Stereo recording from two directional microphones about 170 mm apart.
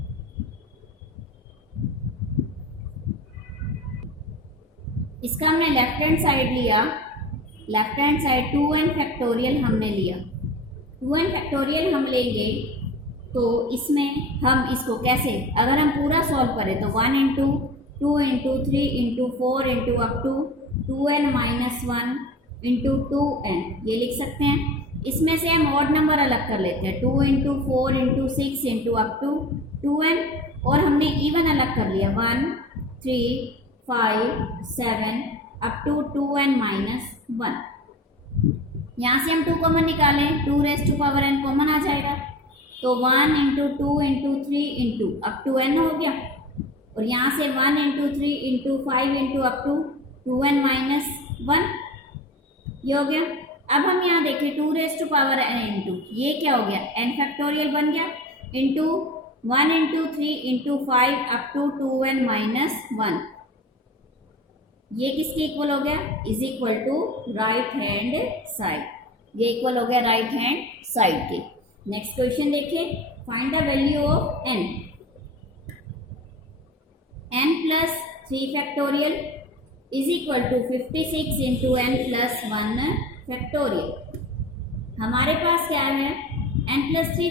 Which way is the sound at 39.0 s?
35° right (ahead or behind).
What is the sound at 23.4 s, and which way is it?
A woman's voice, 25° right (ahead or behind).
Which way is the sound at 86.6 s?
30° right (ahead or behind).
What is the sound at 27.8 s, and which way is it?
A woman's voice, 25° right (ahead or behind).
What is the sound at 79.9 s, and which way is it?
A woman's voice, 25° right (ahead or behind).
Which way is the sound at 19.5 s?
30° right (ahead or behind).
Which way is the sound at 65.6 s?
35° right (ahead or behind).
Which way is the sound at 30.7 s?
35° right (ahead or behind).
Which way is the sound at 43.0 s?
35° right (ahead or behind).